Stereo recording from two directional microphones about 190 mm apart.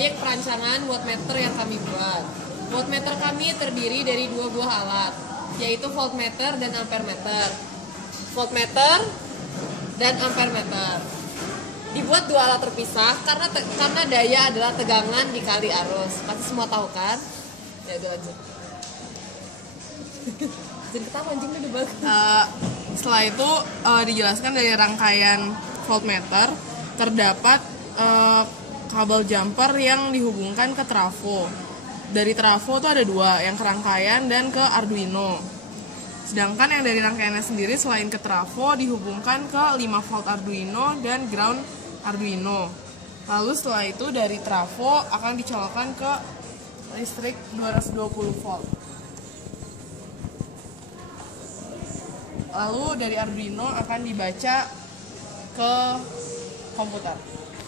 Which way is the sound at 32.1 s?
45° right (ahead or behind).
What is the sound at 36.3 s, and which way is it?
Speech, 45° right (ahead or behind).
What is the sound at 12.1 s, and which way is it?
A woman's voice, 40° right (ahead or behind).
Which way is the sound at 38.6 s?
35° right (ahead or behind).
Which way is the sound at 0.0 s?
25° right (ahead or behind).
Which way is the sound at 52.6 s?
25° right (ahead or behind).